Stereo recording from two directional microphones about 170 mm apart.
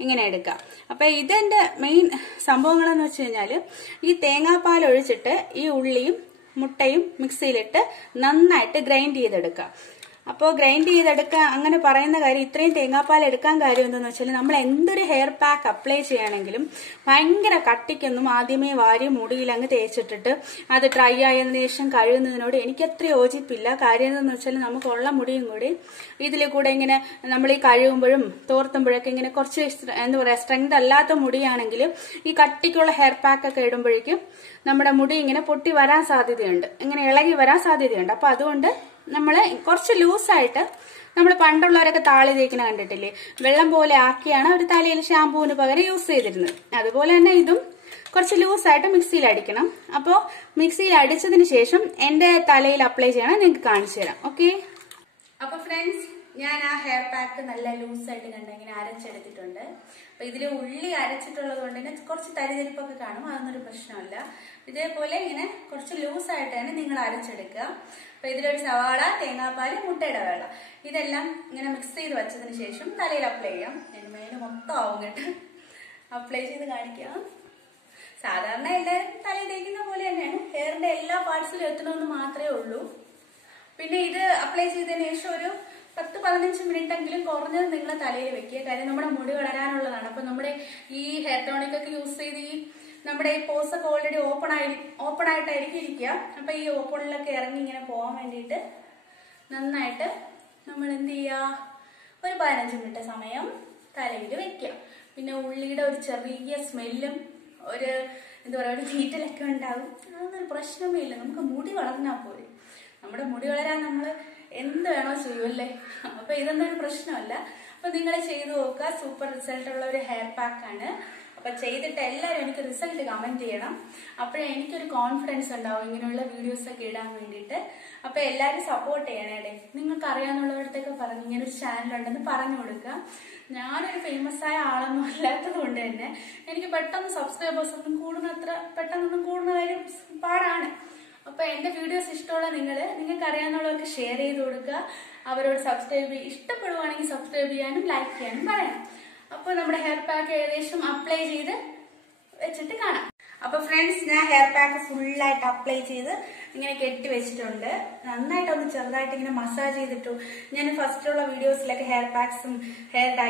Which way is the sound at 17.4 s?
20° right (ahead or behind).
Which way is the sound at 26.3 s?
20° right (ahead or behind).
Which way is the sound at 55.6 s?
Centre (ahead or behind).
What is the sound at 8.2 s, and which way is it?
A woman's voice, 20° right (ahead or behind).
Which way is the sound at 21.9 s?
20° right (ahead or behind).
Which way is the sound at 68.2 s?
Centre (ahead or behind).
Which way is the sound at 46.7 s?
20° right (ahead or behind).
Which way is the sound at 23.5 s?
20° right (ahead or behind).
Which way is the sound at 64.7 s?
5° right (ahead or behind).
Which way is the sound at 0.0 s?
25° right (ahead or behind).